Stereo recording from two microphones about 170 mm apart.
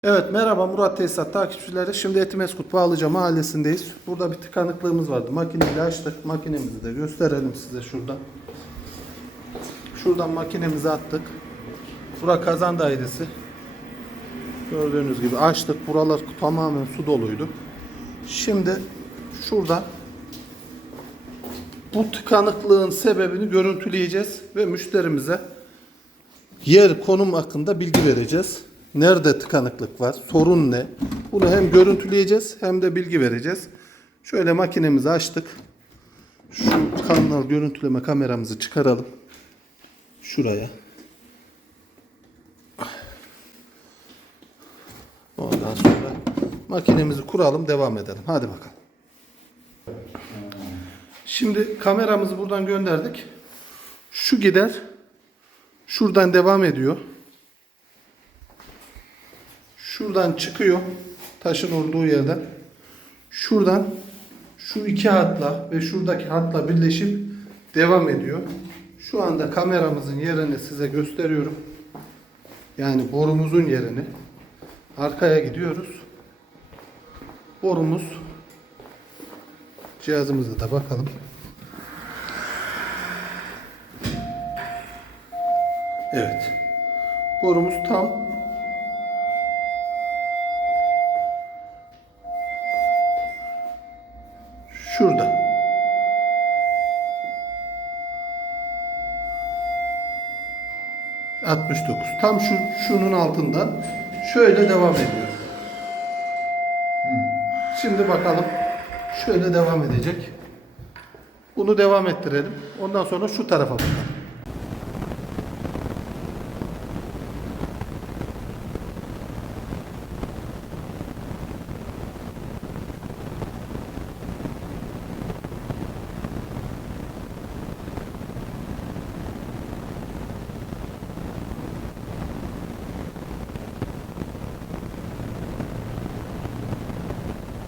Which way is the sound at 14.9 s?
10° left (ahead or behind).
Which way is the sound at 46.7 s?
30° left (ahead or behind).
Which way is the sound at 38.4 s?
25° left (ahead or behind).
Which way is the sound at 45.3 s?
30° left (ahead or behind).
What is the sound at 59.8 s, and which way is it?
A man's voice, centre (ahead or behind).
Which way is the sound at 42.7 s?
30° left (ahead or behind).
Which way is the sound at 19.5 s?
5° left (ahead or behind).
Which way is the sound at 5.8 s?
20° left (ahead or behind).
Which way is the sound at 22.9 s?
5° left (ahead or behind).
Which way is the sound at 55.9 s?
5° left (ahead or behind).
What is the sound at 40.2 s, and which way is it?
A man's voice, 60° left (ahead or behind).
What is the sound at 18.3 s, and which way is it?
A man's voice, 30° left (ahead or behind).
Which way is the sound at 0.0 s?
15° left (ahead or behind).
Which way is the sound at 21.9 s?
10° left (ahead or behind).